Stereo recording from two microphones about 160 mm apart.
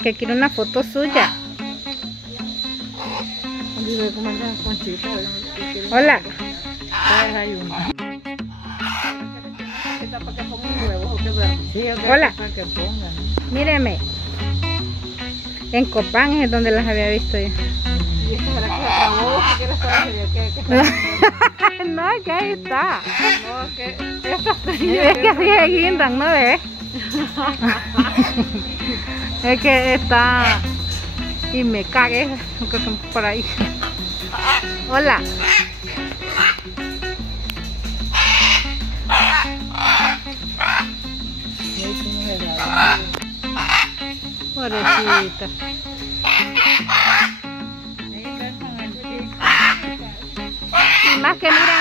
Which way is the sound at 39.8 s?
30° right (ahead or behind).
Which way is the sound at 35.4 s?
35° right (ahead or behind).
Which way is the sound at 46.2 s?
35° left (ahead or behind).